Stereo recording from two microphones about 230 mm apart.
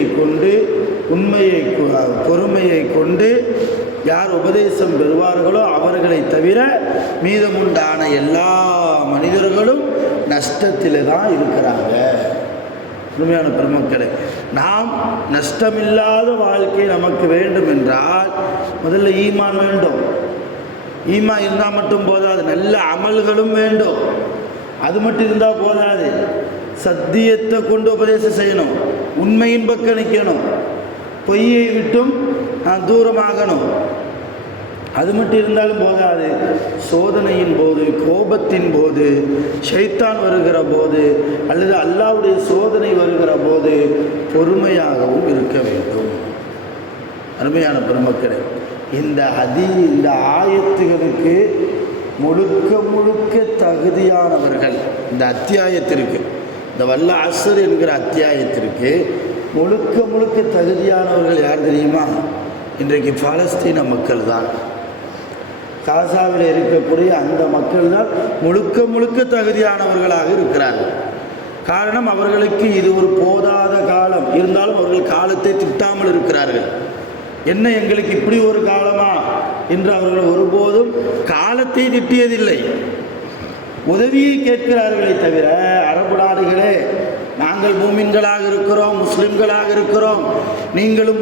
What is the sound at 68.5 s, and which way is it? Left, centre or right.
A man's voice, left.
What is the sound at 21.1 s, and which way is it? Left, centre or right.
A man's voice, left.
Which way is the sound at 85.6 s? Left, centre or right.
Left.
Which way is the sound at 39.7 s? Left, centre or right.
Left.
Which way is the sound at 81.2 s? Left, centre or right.
Left.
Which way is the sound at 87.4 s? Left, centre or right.
Left.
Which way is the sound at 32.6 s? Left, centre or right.
Left.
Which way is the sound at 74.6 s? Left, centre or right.
Left.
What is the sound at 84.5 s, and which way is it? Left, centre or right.
A man's voice, left.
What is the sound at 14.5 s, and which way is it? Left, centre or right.
A man's voice, left.